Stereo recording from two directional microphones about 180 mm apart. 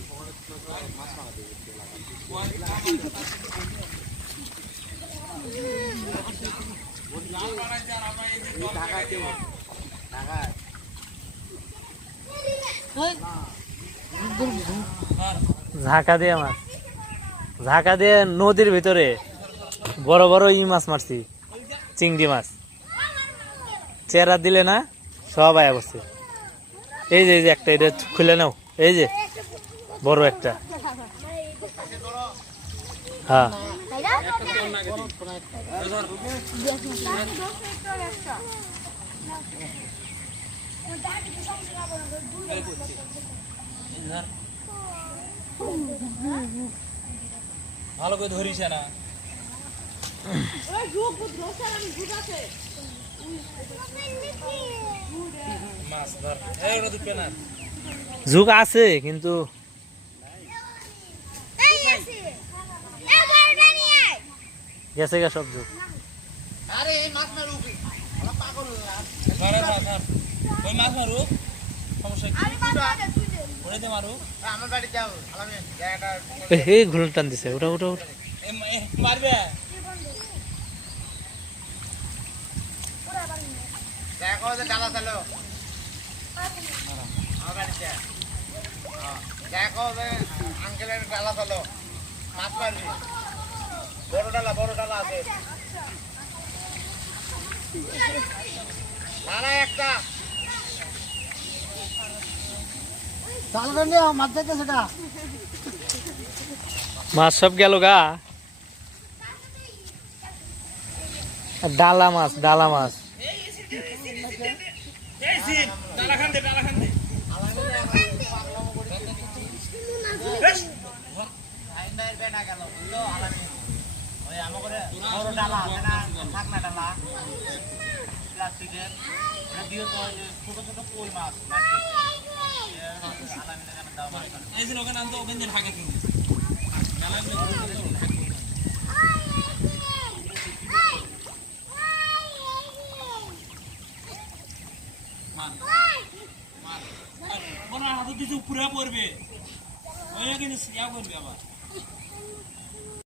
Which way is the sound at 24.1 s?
15° right (ahead or behind).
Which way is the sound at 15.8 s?
20° right (ahead or behind).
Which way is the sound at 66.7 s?
25° left (ahead or behind).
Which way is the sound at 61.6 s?
55° right (ahead or behind).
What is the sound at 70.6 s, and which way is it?
Speech, 40° right (ahead or behind).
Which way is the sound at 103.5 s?
10° left (ahead or behind).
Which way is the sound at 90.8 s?
5° left (ahead or behind).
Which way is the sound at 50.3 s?
Centre (ahead or behind).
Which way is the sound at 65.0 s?
20° right (ahead or behind).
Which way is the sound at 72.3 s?
5° left (ahead or behind).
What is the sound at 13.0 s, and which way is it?
Speech, 30° left (ahead or behind).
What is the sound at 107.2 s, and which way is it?
Speech, 5° right (ahead or behind).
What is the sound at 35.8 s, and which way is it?
Speech, 30° right (ahead or behind).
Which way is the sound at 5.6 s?
55° left (ahead or behind).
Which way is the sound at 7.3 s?
40° right (ahead or behind).